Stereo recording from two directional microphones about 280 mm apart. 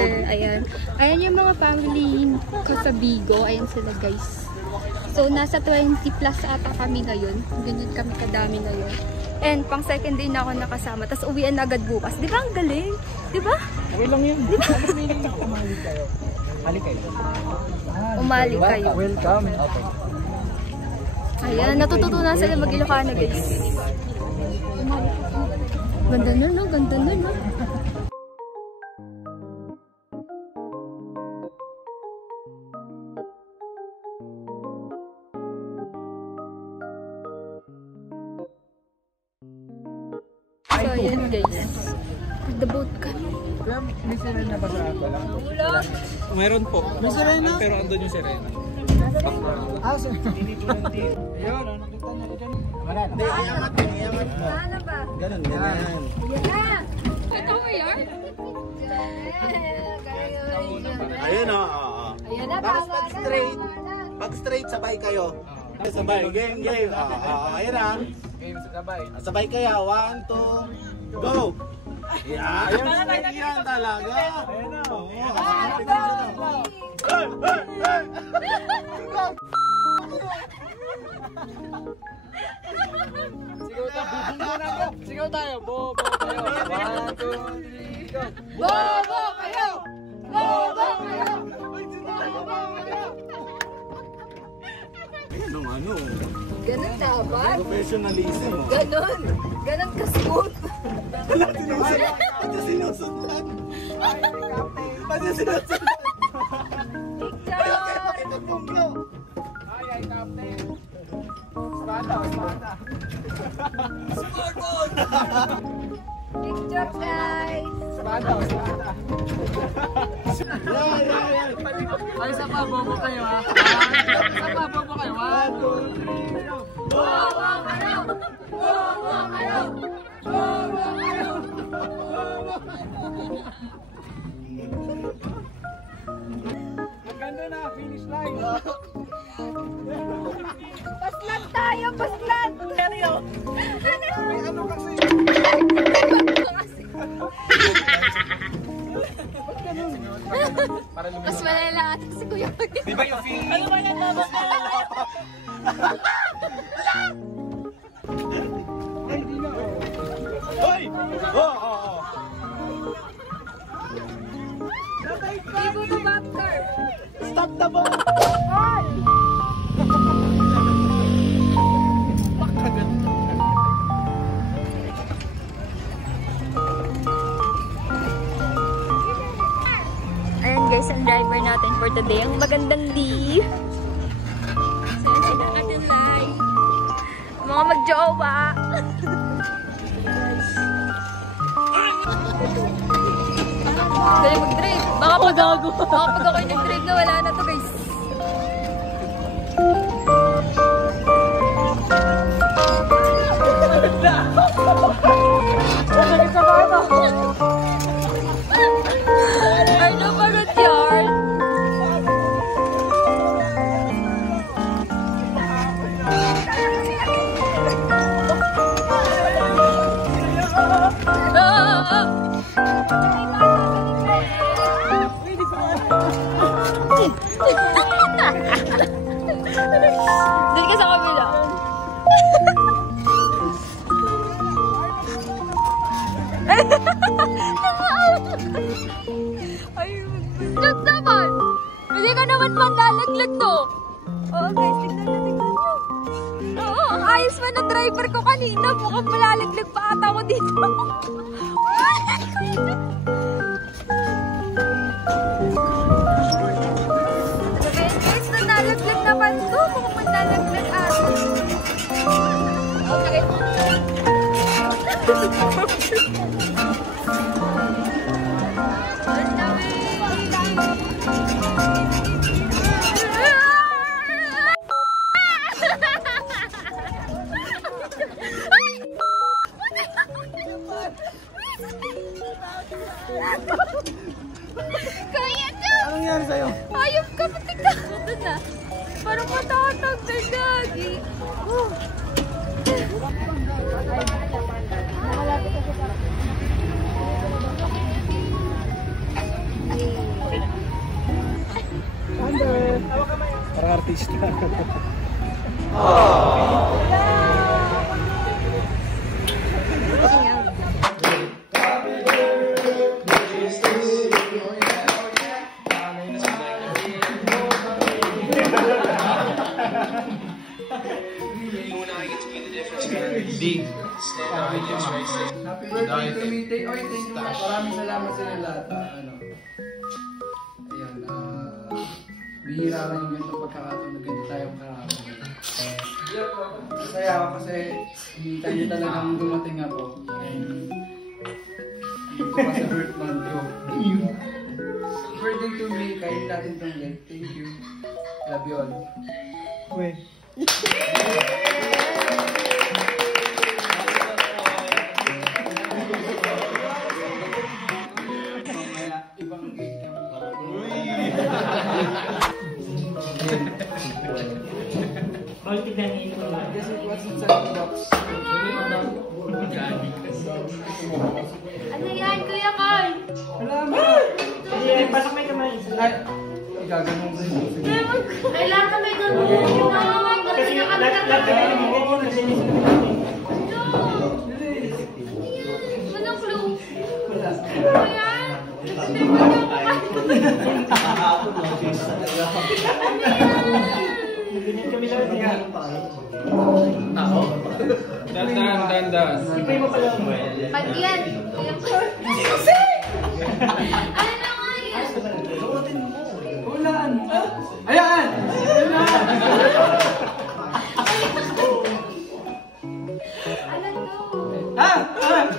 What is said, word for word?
Ayan. Ayan yung mga family Casabigo. Ayan sila guys. So, nasa twenty plus ata kami ngayon. Ganyan kami kadami ngayon. And pang second day na ako nakasama. Tapos uwian na agad bukas. Di ba ang galing? Di ba? Okay lang yun. Di ba? Umali kayo. Umali kayo. Umali kayo. Welcome. Okay. Ayan, natututunan sila mag-Ilocano guys. Ganda na no? Ganda na no? So, ayan guys. Nagdaboat kami. May sirena ba sa ako? Wala. Meron po. May sirena? Pero andun yung sirena. Ah, sirena. Ayun. Wala na. Iyamat mo, iyamat mo. Ano ba? Ganun, ganyan. Yan na. Ito mo yun? Ayun o. Ayan na. Tapos pag straight, pag straight sabay kayo. Sabay, game, game. Ayun na. Game, sabay. Sabay kaya. One, two, go! Yan! Yan talaga! Ayan na! Hey! Hey! Hey! Sigaw tayo! Sigaw tayo! Bobo kayo! One, two, three, go! Bobo kayo! Bobo kayo! Bobo kayo! Anong ano? Ganun dapat? Professionalism. Ganun. Ganun ka-smooth. Wala sinusunod. Pati sinusunod. Pati sinusunod. Picture! Okay, pakipagpunglo. Ay, ay, captain. Espada, espada. Smartphone! Picture, guys. Espada, espada. Yan, yan, yan. Ay, isa pa, bobo kayo ha. Isa pa, bobo kayo. One, two, three, go. Bobo kayo! Bobo kayo! Bobo kayo! Bobo kayo! Maganda na, finish line. Paslat tayo, paslat! Seryo? May ano kasi? Mas malala ata si Kuya. Di ba yung feeling? Ano ba yan? Mas malala ata. Ay, di na. Hoy! Oh, oh, oh. Ibo to bacter. Stop the boat! Ay! Bakagat. Ayan guys, ang driver natin for today. Ang magandang Lee. Mga mag-jowa. Dali mag-drive. Baka pag ako, baka pag ako yung nag-drive na wala na to guys. Ano ba rin yan? Dito ka sa kabila. Ayun. Lag naman. Hindi ka naman manlalaglag to. Oo guys, tignan na, tignan nyo. Oo, ang ayos man ng driver ko kanina. Mukhang malalaglag pa ata ko dito. Okay guys, nanalaglag naman to. Mukhang manlalaglag ata. Okay. Kaya na! Anong nangyari sa'yo? Ayop ka, patik na! Ito na. Parang matatag na gagi. Oh. Nakalapit ako sa... Under! Parang artista. Oh! Big. Happy birthday to me. Oy, thank you. Maraming salamat sa inyo lahat. Ano. Ayun. Uh, bihira lang yung ganitong pagkakataon na ganito tayong karami. Masaya ako kasi hinihintay niyo talagang dumating ako. And dito pa sa birth month ko. Birthday to me. Kahit natin itong get. Thank you. Love you all. Wait. Guess it was inside the box. Ano yan, Kuya Carl? Salamat! Hindi, pasok may kamay. Ay, igaganong ko yun. Kailangan ka may ganun. Kasi lahat na nabigyan yun kasi walang clue. Wala. Ano yan? Ganyan kami lang niya. Ako? Dandan, dandan. Ipay mo pala mo eh. Pagyan. Susi! Ano na nga yan? Ulan. Ayan! Ulan! Ano to? Ah!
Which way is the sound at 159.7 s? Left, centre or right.
Centre.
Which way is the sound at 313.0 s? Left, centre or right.
Centre.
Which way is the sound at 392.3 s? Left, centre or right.
Centre.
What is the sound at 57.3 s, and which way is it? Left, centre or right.
Speech, centre.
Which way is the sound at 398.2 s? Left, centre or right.
Centre.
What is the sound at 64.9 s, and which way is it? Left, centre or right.
Speech, centre.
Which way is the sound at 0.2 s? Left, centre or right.
Right.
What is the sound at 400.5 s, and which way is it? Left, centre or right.
A woman's voice, centre.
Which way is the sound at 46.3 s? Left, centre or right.
Left.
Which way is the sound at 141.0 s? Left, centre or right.
Centre.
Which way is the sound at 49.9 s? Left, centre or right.
Centre.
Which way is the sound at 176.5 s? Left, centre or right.
Centre.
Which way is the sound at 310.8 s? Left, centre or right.
Centre.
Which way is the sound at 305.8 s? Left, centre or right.
Centre.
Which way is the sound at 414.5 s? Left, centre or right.
Centre.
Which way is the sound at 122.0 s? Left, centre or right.
Centre.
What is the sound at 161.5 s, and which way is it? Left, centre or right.
Music, centre.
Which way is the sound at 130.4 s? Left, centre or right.
Centre.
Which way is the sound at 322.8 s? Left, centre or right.
Centre.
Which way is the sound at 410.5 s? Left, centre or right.
Centre.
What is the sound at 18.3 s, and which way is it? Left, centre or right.
Speech, centre.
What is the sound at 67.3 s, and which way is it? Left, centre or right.
Speech, right.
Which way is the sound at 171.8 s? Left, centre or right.
Centre.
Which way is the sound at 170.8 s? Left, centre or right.
Centre.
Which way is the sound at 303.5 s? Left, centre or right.
Left.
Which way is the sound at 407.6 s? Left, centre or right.
Centre.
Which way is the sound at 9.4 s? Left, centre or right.
Centre.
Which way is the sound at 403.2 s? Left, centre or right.
Centre.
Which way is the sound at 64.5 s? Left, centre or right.
Centre.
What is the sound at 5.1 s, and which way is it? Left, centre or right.
A woman's voice, right.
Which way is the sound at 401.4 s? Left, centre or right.
Centre.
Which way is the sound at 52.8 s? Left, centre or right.
Centre.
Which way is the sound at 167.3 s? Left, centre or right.
Left.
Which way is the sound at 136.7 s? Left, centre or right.
Centre.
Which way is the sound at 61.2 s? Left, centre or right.
Centre.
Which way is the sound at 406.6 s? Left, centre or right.
Centre.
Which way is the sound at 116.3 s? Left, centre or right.
Centre.